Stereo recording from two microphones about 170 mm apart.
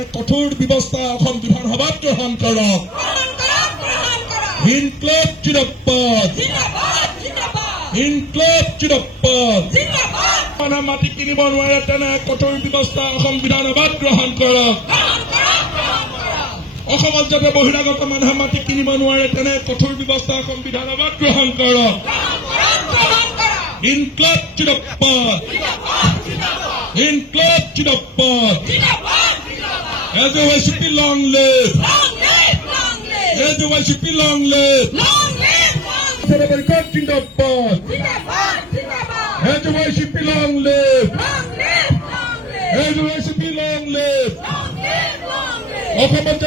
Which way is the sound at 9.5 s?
35° left (ahead or behind).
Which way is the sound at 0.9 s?
35° left (ahead or behind).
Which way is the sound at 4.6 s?
35° left (ahead or behind).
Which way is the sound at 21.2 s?
30° left (ahead or behind).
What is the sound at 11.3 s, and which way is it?
Speech, 30° left (ahead or behind).